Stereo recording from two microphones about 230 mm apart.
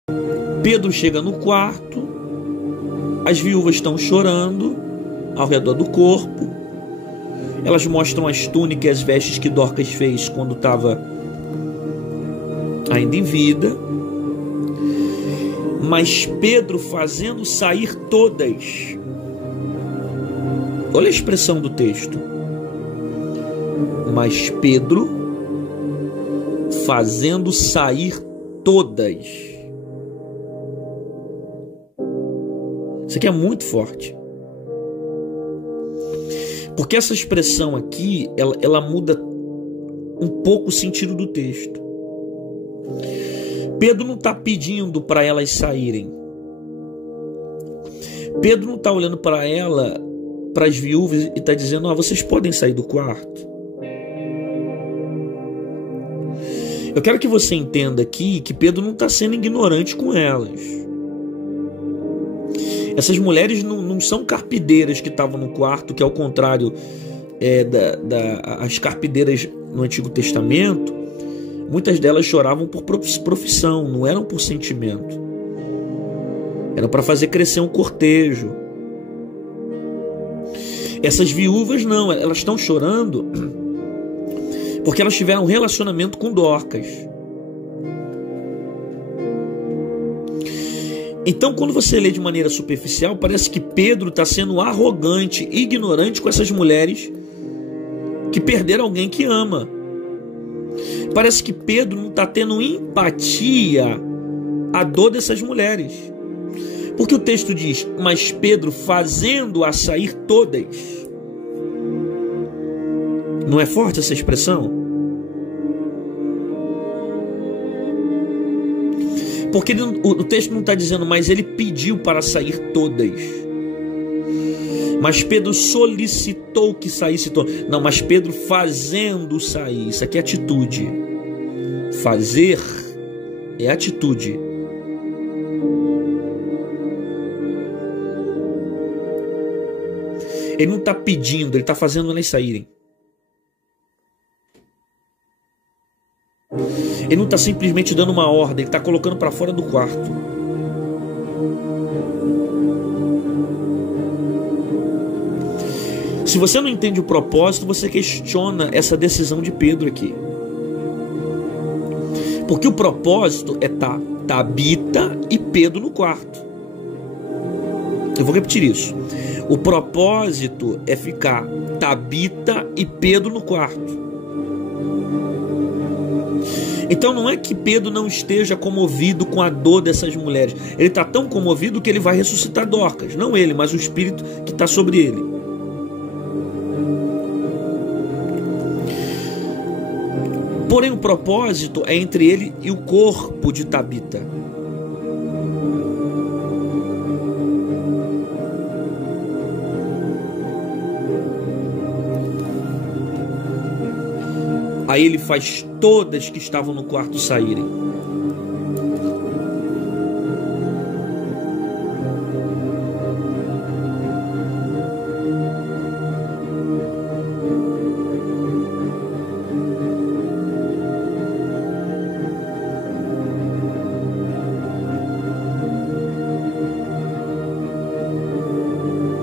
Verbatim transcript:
Pedro chega no quarto, as viúvas estão chorando ao redor do corpo. Elas mostram as túnicas e as vestes que Dorcas fez quando estava ainda em vida. Mas Pedro fazendo sair todas. Olha a expressão do texto. Mas Pedro fazendo sair todas. Isso aqui é muito forte. Porque essa expressão aqui, ela, ela muda um pouco o sentido do texto. Pedro não está pedindo para elas saírem. Pedro não está olhando para ela, para as viúvas, e está dizendo: ó, vocês podem sair do quarto. Eu quero que você entenda aqui que Pedro não está sendo ignorante com elas. Essas mulheres não, não são carpideiras que estavam no quarto, que ao contrário é, da, da, as carpideiras no Antigo Testamento, muitas delas choravam por profissão, não eram por sentimento. Era para fazer crescer um cortejo. Essas viúvas não, elas estão chorando porque elas tiveram um relacionamento com Dorcas. Então, quando você lê de maneira superficial, parece que Pedro está sendo arrogante, ignorante com essas mulheres que perderam alguém que ama. Parece que Pedro não está tendo empatia à dor dessas mulheres. Porque o texto diz: mas Pedro fazendo-as sair todas. Não é forte essa expressão? Porque ele, o, o texto não está dizendo, mas ele pediu para sair todas. Mas Pedro solicitou que saísse todas. Não, mas Pedro fazendo sair. Isso aqui é atitude. Fazer é atitude. Ele não está pedindo, ele está fazendo elas saírem. Ele não está simplesmente dando uma ordem, ele está colocando para fora do quarto. Se você não entende o propósito, você questiona essa decisão de Pedro aqui. Porque o propósito é estar Tabita e Pedro no quarto. Eu vou repetir isso. O propósito é ficar Tabita e Pedro no quarto. Então não é que Pedro não esteja comovido com a dor dessas mulheres. Ele está tão comovido que ele vai ressuscitar Dorcas. Não ele, mas o Espírito que está sobre ele. Porém o propósito é entre ele e o corpo de Tabita. Aí ele faz todas que estavam no quarto saírem.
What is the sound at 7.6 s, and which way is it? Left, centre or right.
Speech, left.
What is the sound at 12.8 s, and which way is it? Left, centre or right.
Speech, left.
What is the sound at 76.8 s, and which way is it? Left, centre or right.
A man's voice, left.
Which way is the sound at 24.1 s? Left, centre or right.
Left.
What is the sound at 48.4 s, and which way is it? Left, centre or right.
Speech, left.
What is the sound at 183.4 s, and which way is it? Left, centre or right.
Speech, left.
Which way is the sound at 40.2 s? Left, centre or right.
Left.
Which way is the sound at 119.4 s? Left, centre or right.
Left.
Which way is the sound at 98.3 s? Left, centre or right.
Left.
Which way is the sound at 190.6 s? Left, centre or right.
Left.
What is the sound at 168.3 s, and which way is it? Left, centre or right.
Speech, left.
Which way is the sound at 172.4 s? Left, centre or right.
Left.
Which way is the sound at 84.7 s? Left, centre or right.
Left.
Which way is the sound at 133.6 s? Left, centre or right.
Left.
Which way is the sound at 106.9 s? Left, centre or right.
Left.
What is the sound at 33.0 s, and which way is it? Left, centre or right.
Speech, left.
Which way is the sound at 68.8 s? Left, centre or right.
Left.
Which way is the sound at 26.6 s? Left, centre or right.
Centre.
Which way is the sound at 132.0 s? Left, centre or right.
Left.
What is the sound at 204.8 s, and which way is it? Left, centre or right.
A man's voice, left.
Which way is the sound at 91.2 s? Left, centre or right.
Left.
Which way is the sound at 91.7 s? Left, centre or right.
Left.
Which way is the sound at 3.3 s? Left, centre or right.
Left.